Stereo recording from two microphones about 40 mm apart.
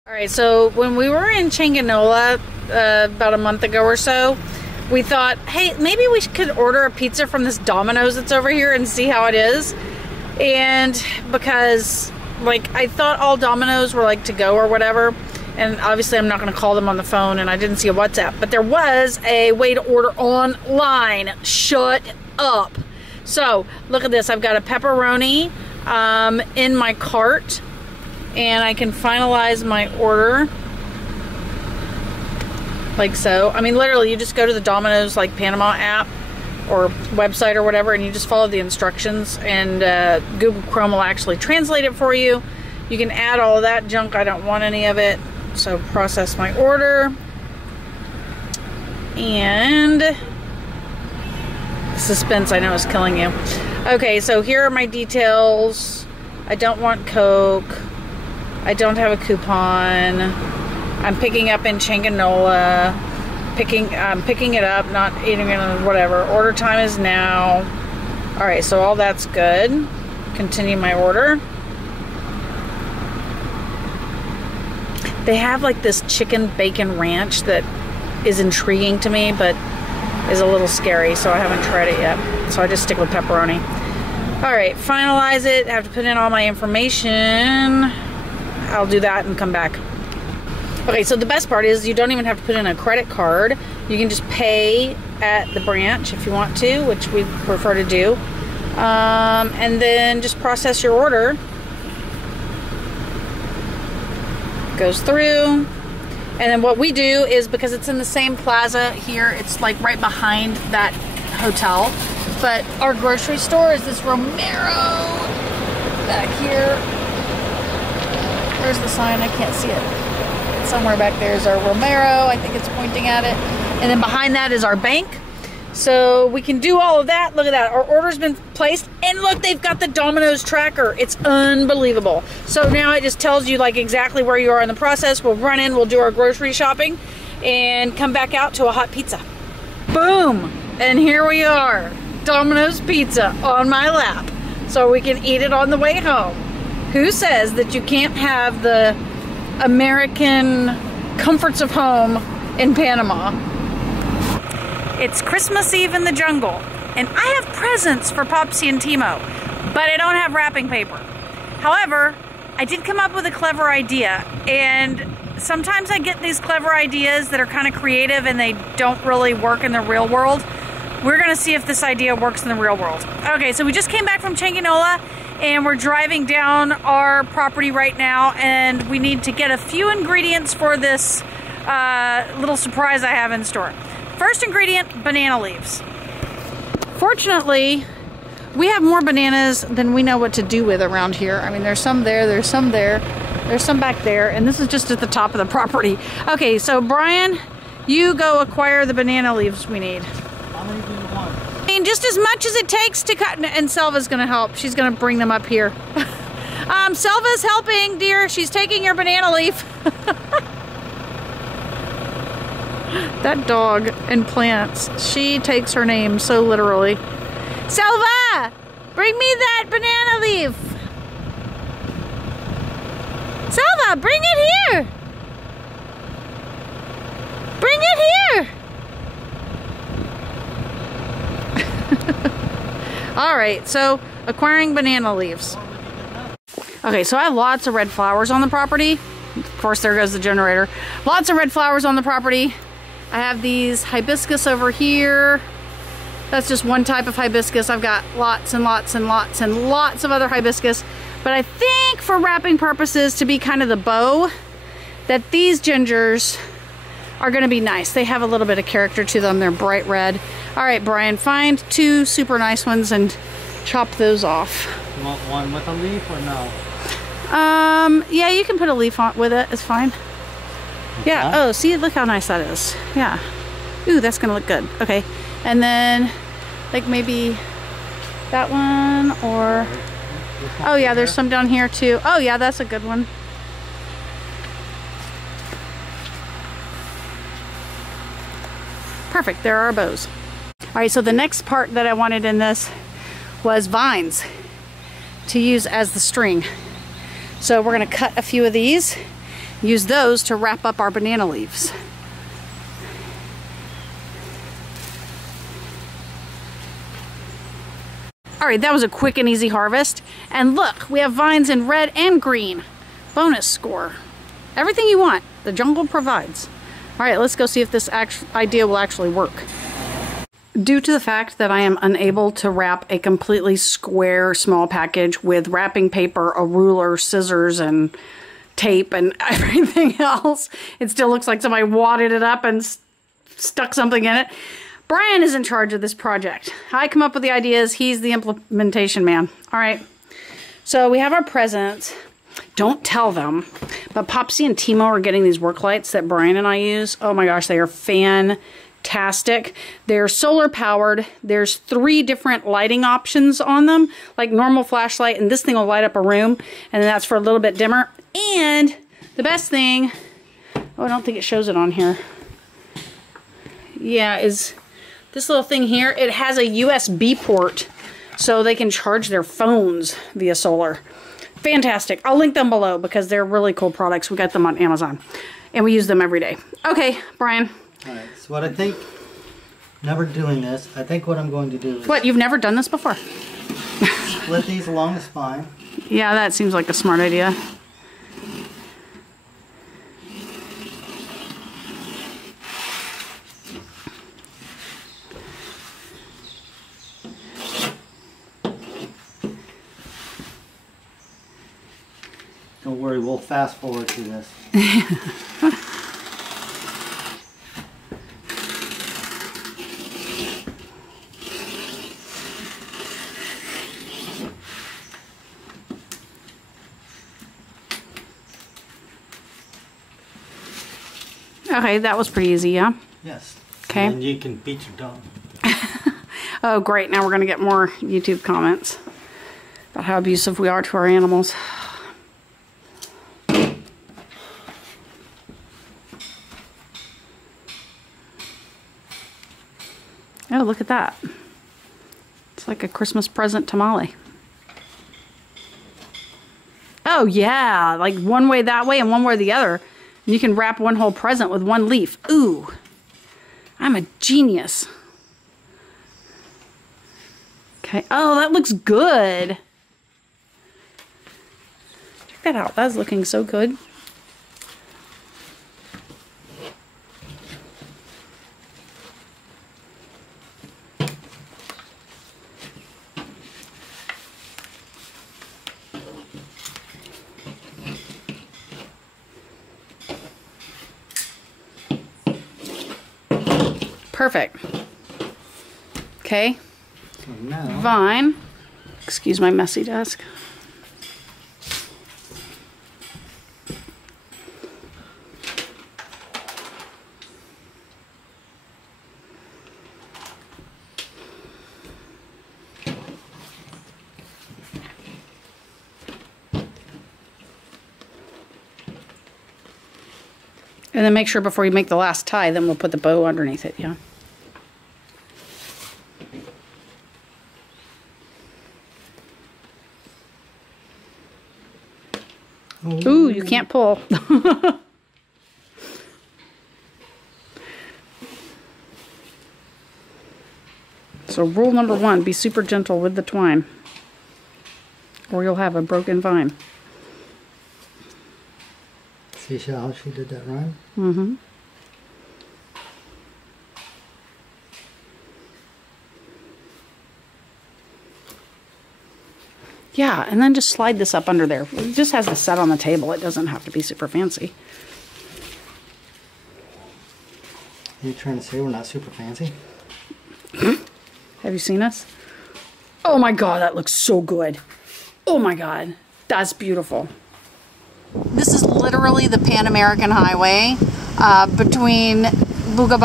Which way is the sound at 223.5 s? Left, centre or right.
Centre.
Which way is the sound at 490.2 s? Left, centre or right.
Centre.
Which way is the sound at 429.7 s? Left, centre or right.
Centre.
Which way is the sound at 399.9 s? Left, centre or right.
Centre.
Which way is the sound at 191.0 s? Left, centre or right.
Centre.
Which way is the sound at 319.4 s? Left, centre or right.
Right.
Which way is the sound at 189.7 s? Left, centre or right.
Centre.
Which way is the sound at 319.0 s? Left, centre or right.
Centre.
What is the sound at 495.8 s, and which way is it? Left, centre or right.
Bird, centre.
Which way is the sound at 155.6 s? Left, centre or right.
Centre.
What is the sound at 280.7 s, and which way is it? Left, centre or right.
Speech, centre.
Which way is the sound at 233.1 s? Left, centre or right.
Centre.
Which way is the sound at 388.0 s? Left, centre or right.
Centre.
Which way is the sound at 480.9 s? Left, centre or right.
Centre.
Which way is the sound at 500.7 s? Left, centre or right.
Centre.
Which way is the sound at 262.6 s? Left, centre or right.
Centre.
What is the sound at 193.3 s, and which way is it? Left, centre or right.
Vehicle, right.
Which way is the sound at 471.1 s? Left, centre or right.
Centre.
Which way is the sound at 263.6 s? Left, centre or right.
Centre.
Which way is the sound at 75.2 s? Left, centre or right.
Centre.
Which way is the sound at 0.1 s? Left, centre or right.
Centre.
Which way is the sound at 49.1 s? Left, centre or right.
Centre.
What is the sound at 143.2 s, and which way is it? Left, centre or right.
Speech, centre.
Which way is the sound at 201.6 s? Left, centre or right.
Centre.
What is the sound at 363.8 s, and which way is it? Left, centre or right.
Speech, centre.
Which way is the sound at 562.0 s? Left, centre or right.
Centre.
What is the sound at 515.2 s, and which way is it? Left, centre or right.
Rub, centre.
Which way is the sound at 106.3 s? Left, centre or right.
Centre.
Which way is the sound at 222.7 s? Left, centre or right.
Left.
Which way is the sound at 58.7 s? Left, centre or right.
Centre.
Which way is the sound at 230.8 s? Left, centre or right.
Left.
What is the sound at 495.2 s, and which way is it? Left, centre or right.
Bird, centre.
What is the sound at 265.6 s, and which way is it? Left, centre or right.
Speech, right.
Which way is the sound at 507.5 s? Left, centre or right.
Centre.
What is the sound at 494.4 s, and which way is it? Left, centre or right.
Bird, centre.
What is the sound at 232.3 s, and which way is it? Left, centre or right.
Vehicle, left.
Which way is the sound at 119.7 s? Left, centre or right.
Left.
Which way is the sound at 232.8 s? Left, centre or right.
Centre.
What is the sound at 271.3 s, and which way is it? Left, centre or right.
Speech, centre.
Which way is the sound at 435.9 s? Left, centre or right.
Centre.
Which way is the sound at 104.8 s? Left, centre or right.
Centre.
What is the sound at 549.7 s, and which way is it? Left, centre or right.
Speech, centre.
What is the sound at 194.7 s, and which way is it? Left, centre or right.
Speech, centre.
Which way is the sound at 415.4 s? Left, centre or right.
Centre.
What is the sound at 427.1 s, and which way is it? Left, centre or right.
Speech, centre.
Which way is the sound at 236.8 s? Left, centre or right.
Centre.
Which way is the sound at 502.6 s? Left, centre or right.
Centre.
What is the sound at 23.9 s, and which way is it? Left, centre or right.
Speech, centre.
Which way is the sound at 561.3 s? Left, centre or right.
Centre.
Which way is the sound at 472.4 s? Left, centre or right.
Centre.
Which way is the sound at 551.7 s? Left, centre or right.
Left.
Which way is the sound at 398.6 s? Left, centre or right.
Centre.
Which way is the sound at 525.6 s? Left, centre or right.
Left.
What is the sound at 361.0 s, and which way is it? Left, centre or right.
Speech, left.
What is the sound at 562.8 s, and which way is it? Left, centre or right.
Speech, centre.